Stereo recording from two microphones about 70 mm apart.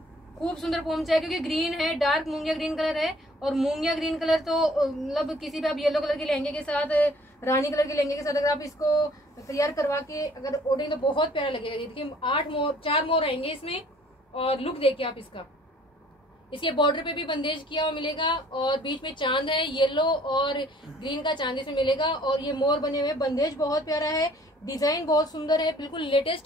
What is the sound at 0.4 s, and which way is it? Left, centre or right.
A woman's voice, centre.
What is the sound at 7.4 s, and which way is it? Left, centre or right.
A woman's voice, left.